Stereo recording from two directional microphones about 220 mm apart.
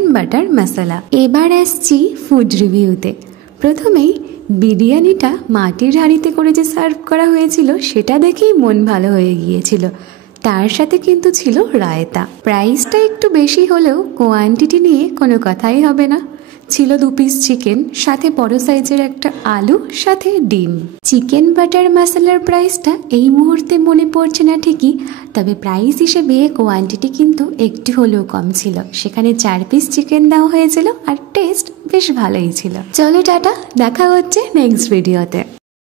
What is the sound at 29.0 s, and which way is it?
A woman's voice, 45° right (ahead or behind).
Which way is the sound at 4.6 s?
45° right (ahead or behind).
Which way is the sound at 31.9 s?
45° right (ahead or behind).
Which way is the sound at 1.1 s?
45° right (ahead or behind).